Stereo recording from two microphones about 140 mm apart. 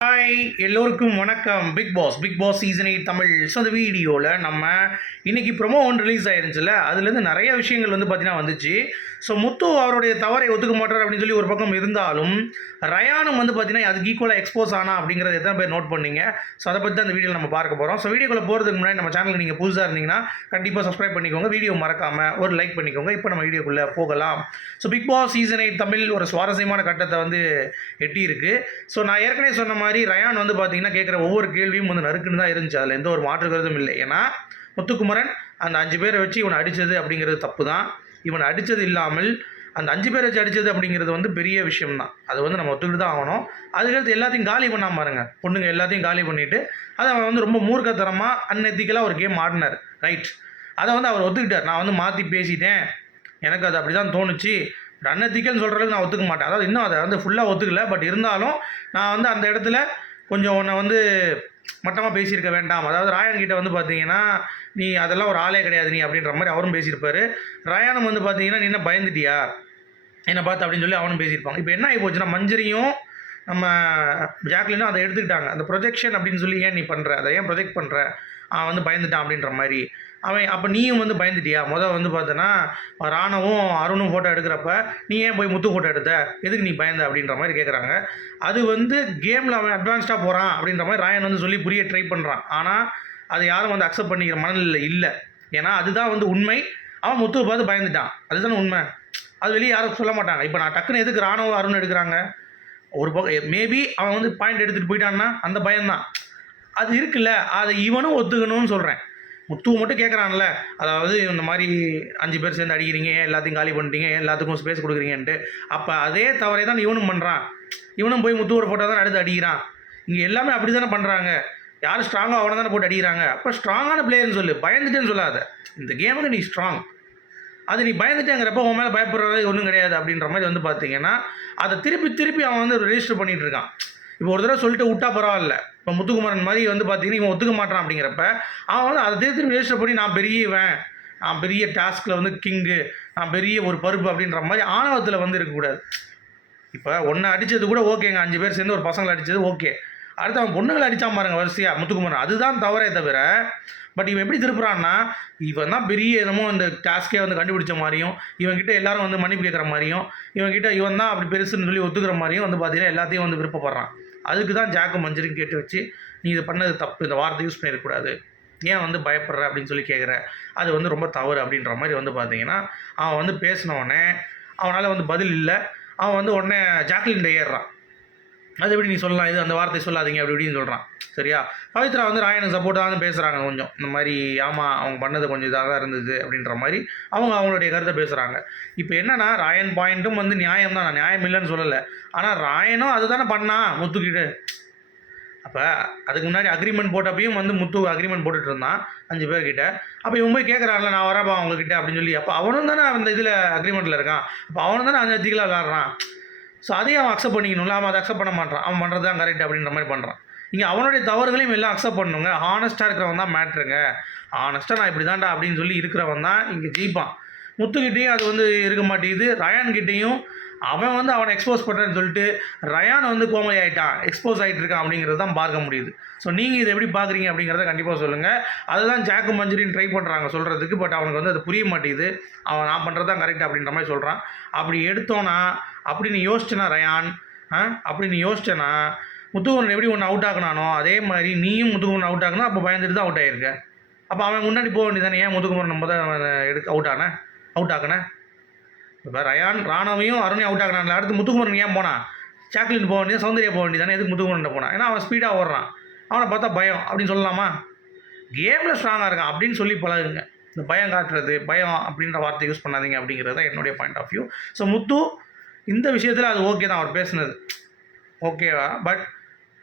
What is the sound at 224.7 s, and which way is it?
A man's voice, 50° left (ahead or behind).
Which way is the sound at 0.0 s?
45° left (ahead or behind).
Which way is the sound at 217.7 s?
45° left (ahead or behind).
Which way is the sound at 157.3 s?
45° left (ahead or behind).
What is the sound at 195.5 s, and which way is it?
A man's voice, 40° left (ahead or behind).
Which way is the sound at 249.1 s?
40° left (ahead or behind).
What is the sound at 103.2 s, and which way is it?
A man's voice, 40° left (ahead or behind).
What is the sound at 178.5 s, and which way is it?
A man's voice, 45° left (ahead or behind).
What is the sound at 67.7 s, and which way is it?
A man's voice, 45° left (ahead or behind).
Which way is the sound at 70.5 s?
45° left (ahead or behind).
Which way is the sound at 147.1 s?
45° left (ahead or behind).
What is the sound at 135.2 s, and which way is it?
Speech, 45° left (ahead or behind).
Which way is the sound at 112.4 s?
45° left (ahead or behind).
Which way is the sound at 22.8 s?
45° left (ahead or behind).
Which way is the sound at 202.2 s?
40° left (ahead or behind).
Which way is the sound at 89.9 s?
45° left (ahead or behind).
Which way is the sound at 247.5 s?
45° left (ahead or behind).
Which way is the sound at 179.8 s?
50° left (ahead or behind).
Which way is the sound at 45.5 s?
40° left (ahead or behind).